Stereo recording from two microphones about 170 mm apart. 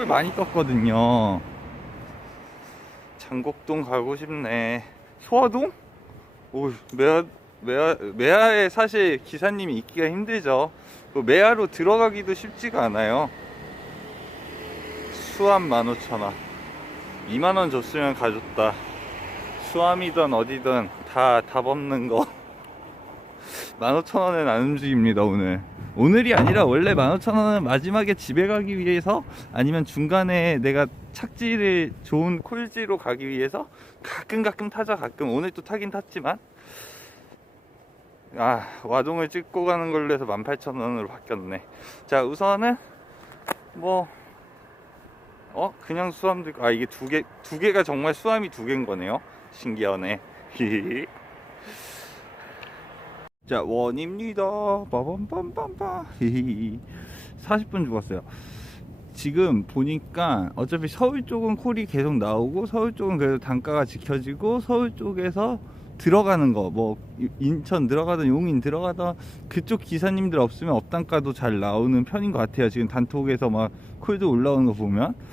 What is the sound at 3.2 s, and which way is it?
Speech, 5° left (ahead or behind).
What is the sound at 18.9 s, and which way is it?
Vehicle, 50° right (ahead or behind).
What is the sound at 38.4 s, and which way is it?
Speech, 5° left (ahead or behind).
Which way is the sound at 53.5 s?
5° left (ahead or behind).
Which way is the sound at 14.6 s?
55° right (ahead or behind).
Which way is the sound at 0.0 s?
10° left (ahead or behind).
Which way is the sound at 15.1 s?
Centre (ahead or behind).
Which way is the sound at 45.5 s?
5° left (ahead or behind).